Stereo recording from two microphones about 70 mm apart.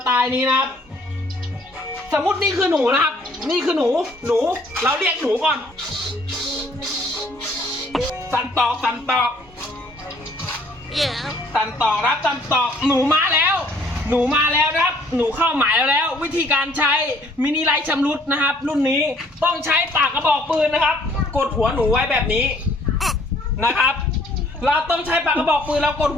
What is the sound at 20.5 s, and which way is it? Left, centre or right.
Speech, centre.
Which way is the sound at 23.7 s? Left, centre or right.
Centre.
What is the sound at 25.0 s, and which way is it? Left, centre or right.
Speech, right.